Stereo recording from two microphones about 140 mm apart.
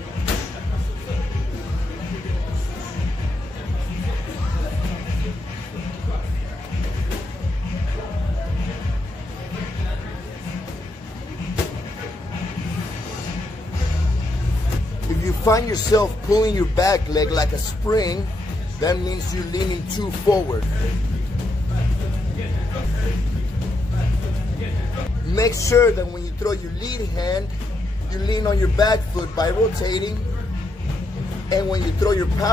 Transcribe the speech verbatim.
If you find yourself pulling your back leg like a spring, that means you're leaning too forward. Make sure that when you throw your lead hand, you lean on your back foot by rotating. And when you throw your power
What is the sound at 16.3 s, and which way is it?
Speech, 25° left (ahead or behind).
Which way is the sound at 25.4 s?
25° left (ahead or behind).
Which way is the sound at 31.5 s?
30° left (ahead or behind).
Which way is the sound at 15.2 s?
25° left (ahead or behind).